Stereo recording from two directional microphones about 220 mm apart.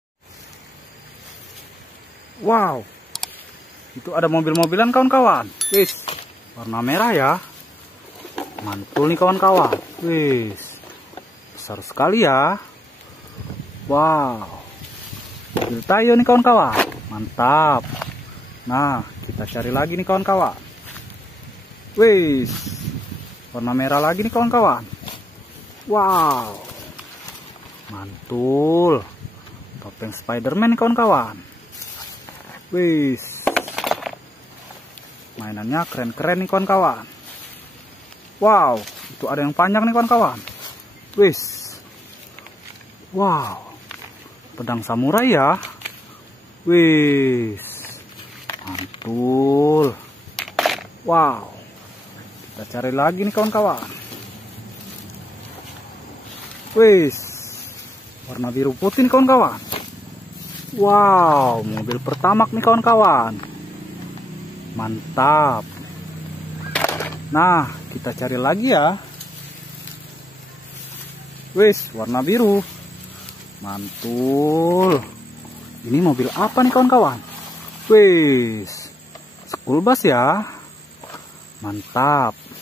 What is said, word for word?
Wow, itu ada mobil-mobilan kawan-kawan. Wis, warna merah ya. Mantul nih kawan-kawan. Wis, besar sekali ya. Wow, mobil Tayo nih kawan-kawan. Mantap. Nah, kita cari lagi nih kawan-kawan. Wis, warna merah lagi nih kawan-kawan. Wow, mantul. Topeng Spiderman nih kawan-kawan. Wis, mainannya keren-keren nih kawan-kawan. Wow, itu ada yang panjang nih kawan-kawan. Wis, wow, pedang samurai ya. Wis, mantul. Wow, kita cari lagi nih kawan-kawan. Wis, warna biru putih nih kawan-kawan. Wow, mobil pertamax nih kawan-kawan. Mantap. Nah, kita cari lagi ya. Wis, warna biru. Mantul. Ini mobil apa nih kawan-kawan? Wis, school bus ya. Mantap.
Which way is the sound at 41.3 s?
15° left (ahead or behind).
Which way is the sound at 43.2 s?
15° left (ahead or behind).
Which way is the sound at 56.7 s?
15° left (ahead or behind).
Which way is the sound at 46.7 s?
10° left (ahead or behind).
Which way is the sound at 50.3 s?
Centre (ahead or behind).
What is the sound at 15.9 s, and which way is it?
Speech, 10° left (ahead or behind).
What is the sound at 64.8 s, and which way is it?
Speech, 15° left (ahead or behind).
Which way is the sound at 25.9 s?
10° left (ahead or behind).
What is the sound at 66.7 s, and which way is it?
Speech, 10° left (ahead or behind).